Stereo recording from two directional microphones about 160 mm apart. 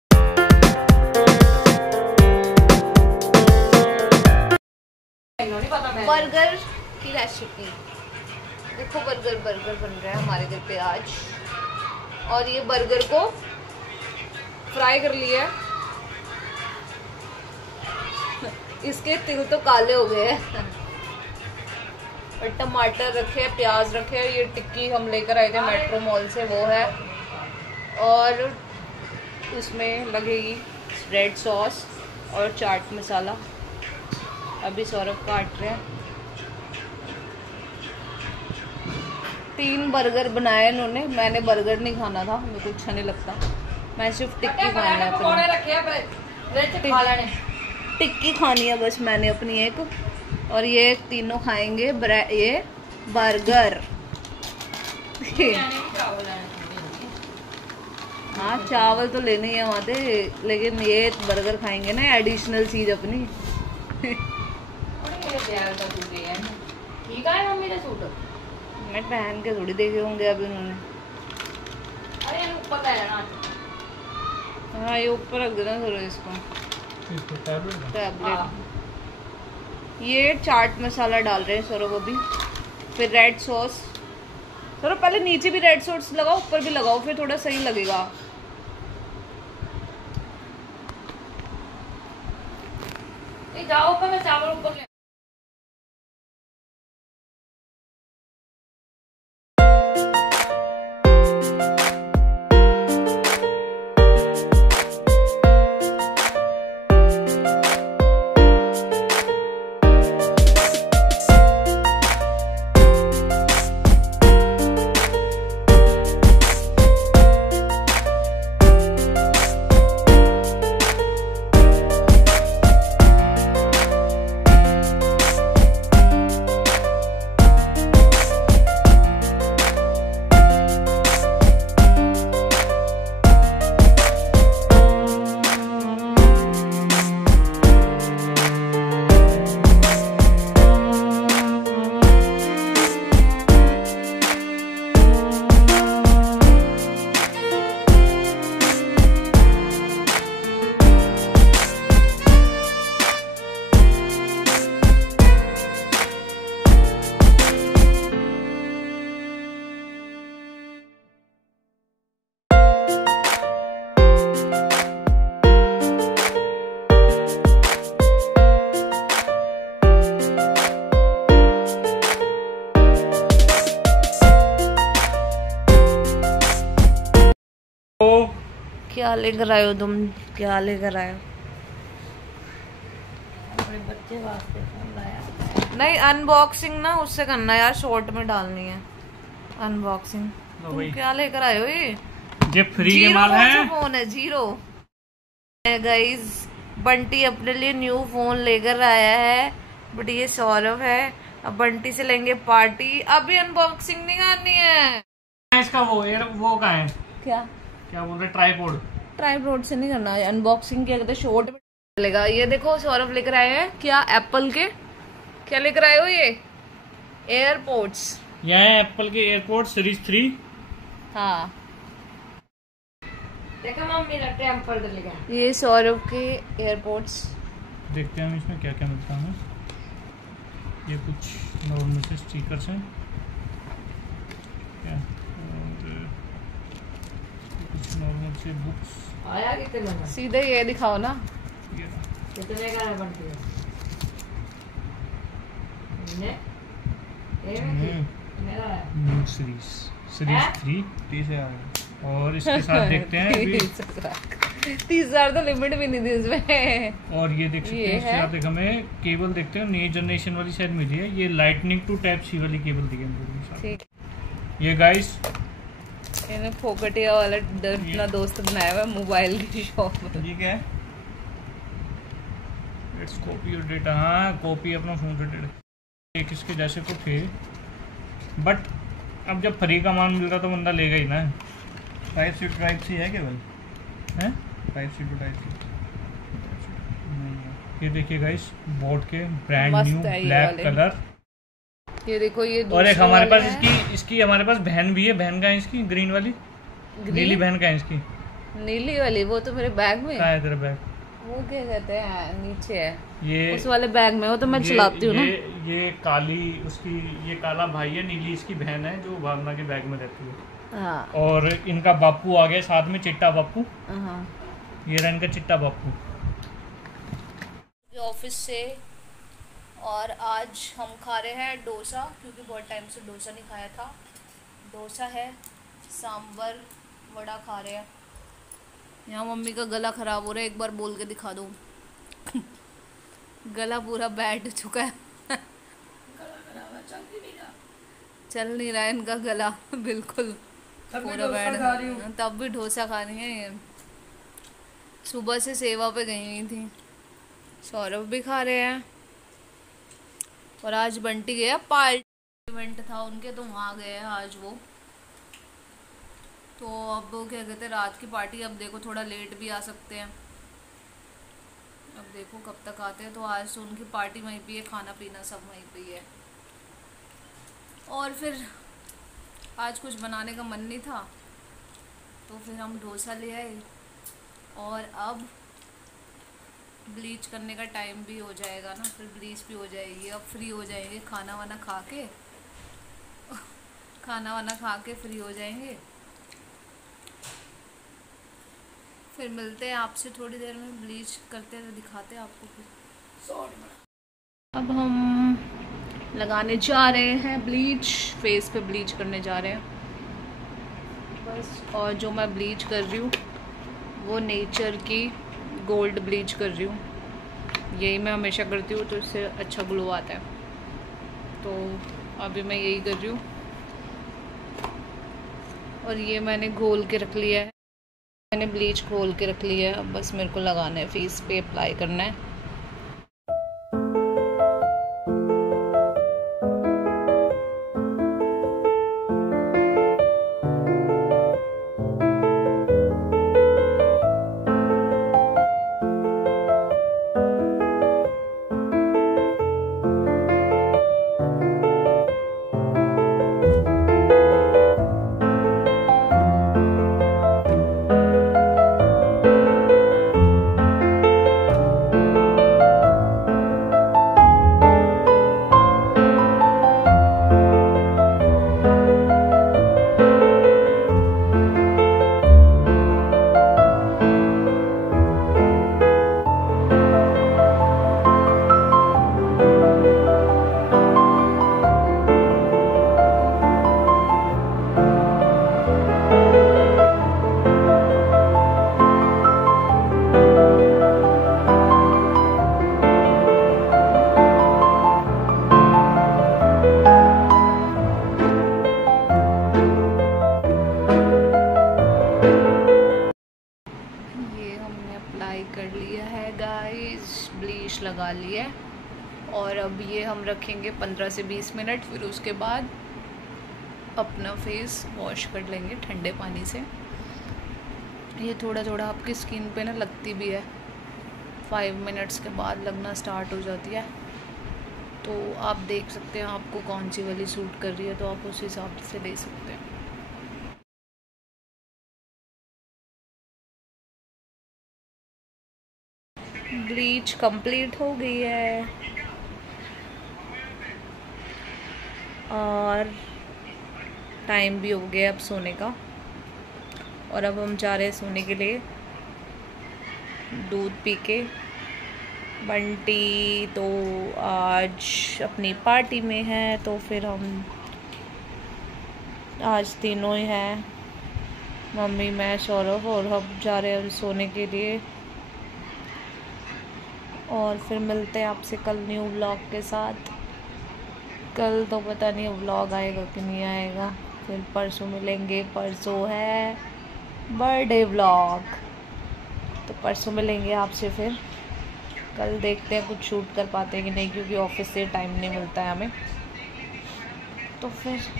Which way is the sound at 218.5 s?
35° left (ahead or behind).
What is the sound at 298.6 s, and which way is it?
A woman's voice, centre (ahead or behind).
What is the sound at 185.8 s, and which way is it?
A woman's voice, 10° right (ahead or behind).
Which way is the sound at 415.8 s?
Centre (ahead or behind).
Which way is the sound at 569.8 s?
5° left (ahead or behind).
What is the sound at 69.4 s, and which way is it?
A woman's voice, 5° left (ahead or behind).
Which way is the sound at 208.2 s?
25° left (ahead or behind).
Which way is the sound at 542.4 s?
5° left (ahead or behind).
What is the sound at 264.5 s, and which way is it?
Speech, 65° left (ahead or behind).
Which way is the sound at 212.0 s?
Centre (ahead or behind).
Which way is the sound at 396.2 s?
Centre (ahead or behind).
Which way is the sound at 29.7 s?
15° left (ahead or behind).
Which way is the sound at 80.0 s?
5° left (ahead or behind).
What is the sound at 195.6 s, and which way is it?
A woman's voice, 5° right (ahead or behind).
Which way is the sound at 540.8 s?
Centre (ahead or behind).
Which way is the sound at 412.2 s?
Centre (ahead or behind).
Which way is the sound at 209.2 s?
15° right (ahead or behind).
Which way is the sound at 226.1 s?
10° right (ahead or behind).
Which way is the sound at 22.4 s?
15° left (ahead or behind).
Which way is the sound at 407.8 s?
Centre (ahead or behind).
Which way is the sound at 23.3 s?
10° left (ahead or behind).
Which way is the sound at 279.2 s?
60° left (ahead or behind).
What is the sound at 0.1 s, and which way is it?
Music, centre (ahead or behind).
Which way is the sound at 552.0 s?
10° left (ahead or behind).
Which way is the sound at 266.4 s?
5° right (ahead or behind).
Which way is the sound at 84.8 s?
5° left (ahead or behind).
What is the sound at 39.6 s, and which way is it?
A woman's voice, 10° left (ahead or behind).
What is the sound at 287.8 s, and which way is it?
A man's voice, 60° left (ahead or behind).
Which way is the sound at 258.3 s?
85° left.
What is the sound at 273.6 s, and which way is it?
Speech, 90° left.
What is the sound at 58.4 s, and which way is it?
Speech, 10° left (ahead or behind).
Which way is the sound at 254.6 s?
5° left (ahead or behind).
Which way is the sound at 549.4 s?
10° left (ahead or behind).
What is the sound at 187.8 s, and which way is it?
A woman's voice, 15° right (ahead or behind).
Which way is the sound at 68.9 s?
5° left (ahead or behind).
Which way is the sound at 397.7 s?
5° left (ahead or behind).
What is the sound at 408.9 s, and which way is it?
Speech, 10° left (ahead or behind).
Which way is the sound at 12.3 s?
10° left (ahead or behind).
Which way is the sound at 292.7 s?
85° left.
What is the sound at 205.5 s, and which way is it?
Speech, 20° left (ahead or behind).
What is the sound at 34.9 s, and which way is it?
Speech, 5° left (ahead or behind).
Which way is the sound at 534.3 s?
Centre (ahead or behind).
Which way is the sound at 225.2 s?
15° left (ahead or behind).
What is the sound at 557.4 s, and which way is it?
Speech, 10° left (ahead or behind).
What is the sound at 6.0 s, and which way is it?
A woman's voice, 5° left (ahead or behind).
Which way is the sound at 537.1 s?
Centre (ahead or behind).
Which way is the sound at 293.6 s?
90° left.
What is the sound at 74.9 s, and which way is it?
A woman's voice, 5° left (ahead or behind).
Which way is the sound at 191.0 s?
10° right (ahead or behind).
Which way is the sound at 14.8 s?
10° left (ahead or behind).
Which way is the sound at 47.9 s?
10° left (ahead or behind).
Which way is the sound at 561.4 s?
10° left (ahead or behind).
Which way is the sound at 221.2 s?
Centre (ahead or behind).